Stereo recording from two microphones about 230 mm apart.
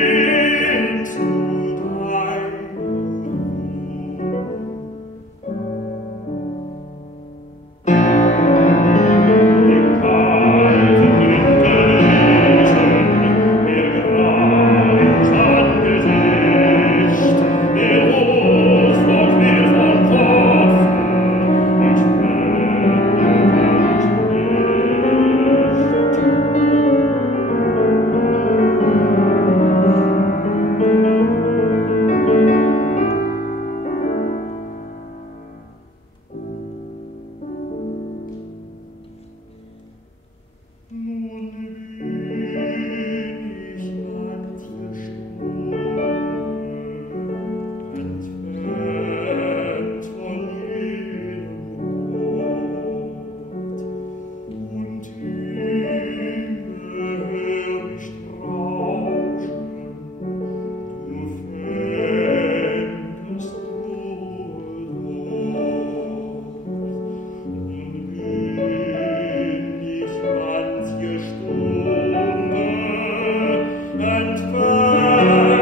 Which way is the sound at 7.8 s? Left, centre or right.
Left.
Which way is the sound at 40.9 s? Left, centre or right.
Left.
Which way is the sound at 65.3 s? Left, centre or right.
Left.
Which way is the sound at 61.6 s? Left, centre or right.
Left.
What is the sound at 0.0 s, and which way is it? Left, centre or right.
Music, left.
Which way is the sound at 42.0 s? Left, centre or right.
Left.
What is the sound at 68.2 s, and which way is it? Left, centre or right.
Music, left.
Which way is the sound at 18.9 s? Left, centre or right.
Left.